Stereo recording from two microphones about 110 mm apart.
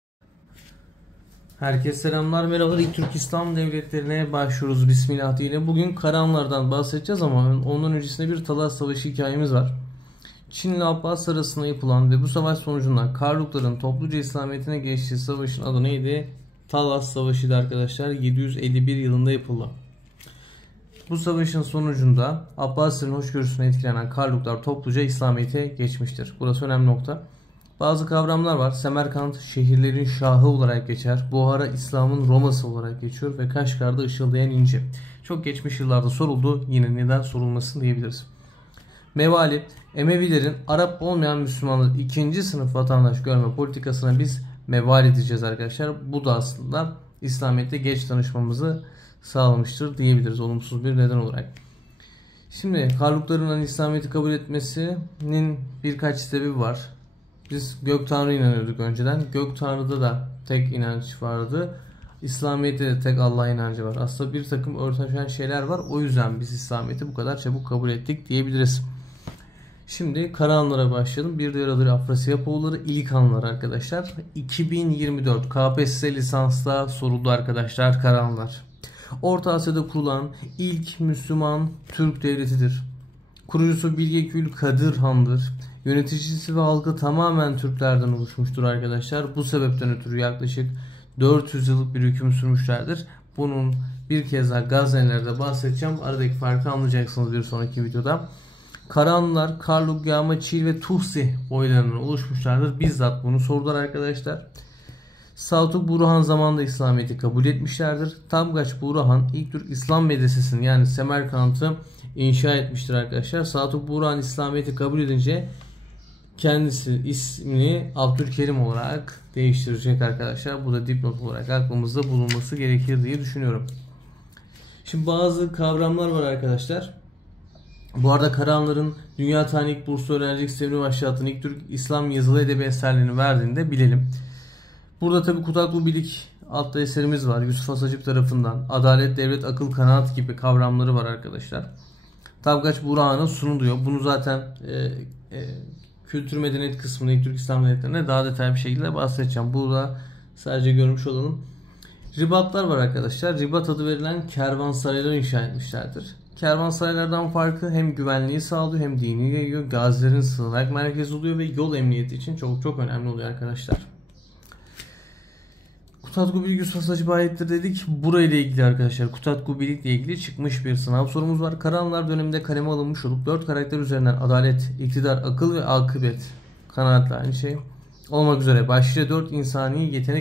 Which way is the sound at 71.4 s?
35° left (ahead or behind).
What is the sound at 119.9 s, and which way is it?
Speech, 30° left (ahead or behind).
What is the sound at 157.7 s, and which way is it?
A man's voice, 35° left (ahead or behind).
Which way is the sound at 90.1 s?
45° left (ahead or behind).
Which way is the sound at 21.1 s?
25° left (ahead or behind).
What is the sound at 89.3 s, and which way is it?
Speech, 35° left (ahead or behind).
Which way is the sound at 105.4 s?
40° left (ahead or behind).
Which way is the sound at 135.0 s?
40° left (ahead or behind).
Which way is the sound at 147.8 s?
20° left (ahead or behind).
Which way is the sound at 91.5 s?
30° left (ahead or behind).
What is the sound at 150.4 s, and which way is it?
Speech, 60° left (ahead or behind).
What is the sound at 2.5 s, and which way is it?
Speech, 75° left (ahead or behind).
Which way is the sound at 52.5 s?
35° left (ahead or behind).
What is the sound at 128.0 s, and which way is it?
Speech, 35° left (ahead or behind).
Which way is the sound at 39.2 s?
35° left (ahead or behind).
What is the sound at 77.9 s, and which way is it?
Speech, 25° left (ahead or behind).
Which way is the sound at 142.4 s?
35° left (ahead or behind).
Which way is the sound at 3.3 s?
25° left (ahead or behind).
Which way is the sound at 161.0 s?
50° left (ahead or behind).